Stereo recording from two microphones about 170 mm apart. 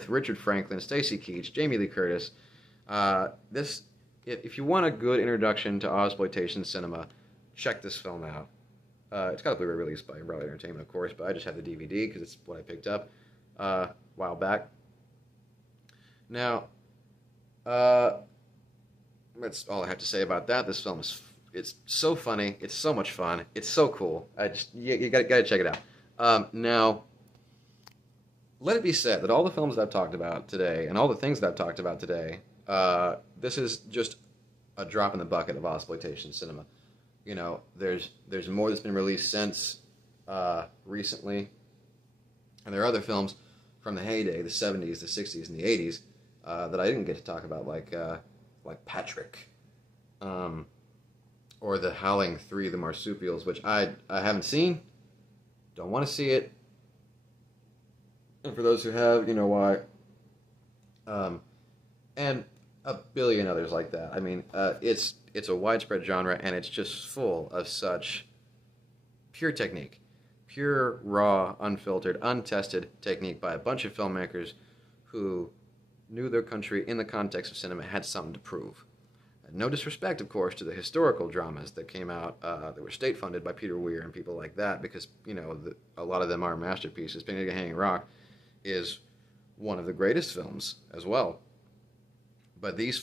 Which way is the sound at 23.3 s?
5° left (ahead or behind).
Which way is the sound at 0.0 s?
5° left (ahead or behind).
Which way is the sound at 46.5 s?
5° right (ahead or behind).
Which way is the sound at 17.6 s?
Centre (ahead or behind).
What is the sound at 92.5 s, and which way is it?
Speech, centre (ahead or behind).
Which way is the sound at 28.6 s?
Centre (ahead or behind).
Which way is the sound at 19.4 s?
Centre (ahead or behind).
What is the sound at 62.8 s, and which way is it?
A man's voice, 20° left (ahead or behind).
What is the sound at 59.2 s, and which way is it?
Speech, 10° right (ahead or behind).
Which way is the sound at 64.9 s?
5° right (ahead or behind).